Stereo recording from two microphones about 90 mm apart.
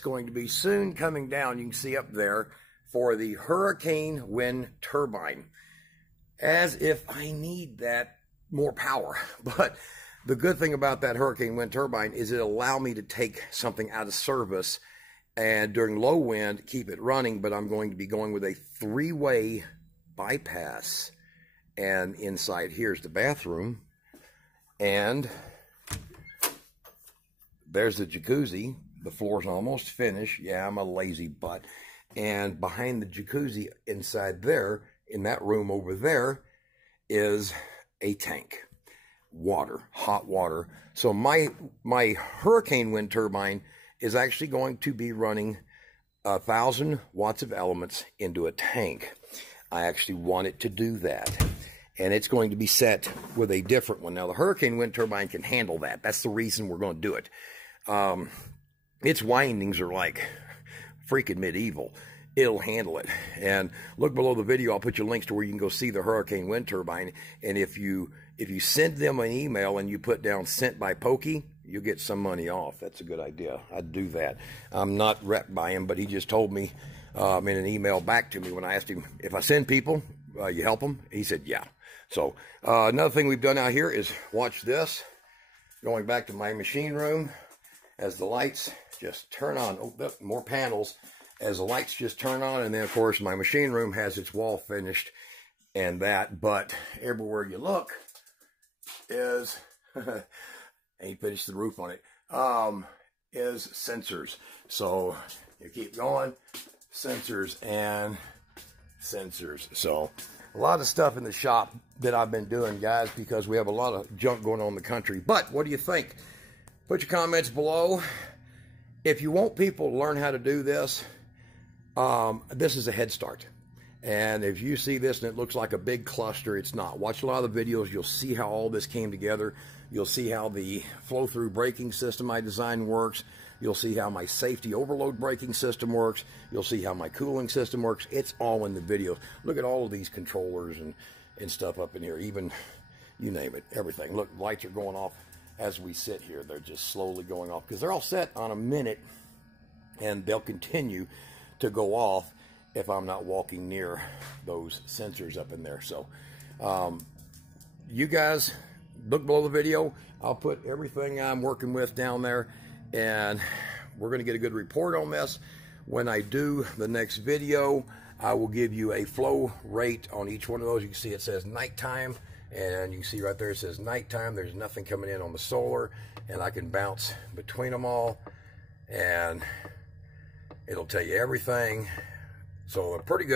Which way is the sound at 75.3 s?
40° right (ahead or behind).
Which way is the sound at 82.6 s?
30° right (ahead or behind).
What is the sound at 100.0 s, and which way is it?
Gasp, 25° right (ahead or behind).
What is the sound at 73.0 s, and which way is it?
Speech, 25° left (ahead or behind).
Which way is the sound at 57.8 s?
30° right (ahead or behind).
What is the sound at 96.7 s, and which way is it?
Speech, 50° right (ahead or behind).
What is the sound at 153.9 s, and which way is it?
Speech, 20° right (ahead or behind).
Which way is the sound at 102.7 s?
25° right (ahead or behind).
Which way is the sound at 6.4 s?
45° right (ahead or behind).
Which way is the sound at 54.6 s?
45° right (ahead or behind).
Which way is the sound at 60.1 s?
5° right (ahead or behind).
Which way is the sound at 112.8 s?
50° right (ahead or behind).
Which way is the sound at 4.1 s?
5° right (ahead or behind).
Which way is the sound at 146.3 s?
30° right (ahead or behind).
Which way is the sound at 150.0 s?
35° right (ahead or behind).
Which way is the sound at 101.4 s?
20° right (ahead or behind).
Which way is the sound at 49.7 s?
35° right (ahead or behind).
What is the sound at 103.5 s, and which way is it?
Speech, 15° right (ahead or behind).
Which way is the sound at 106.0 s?
30° right (ahead or behind).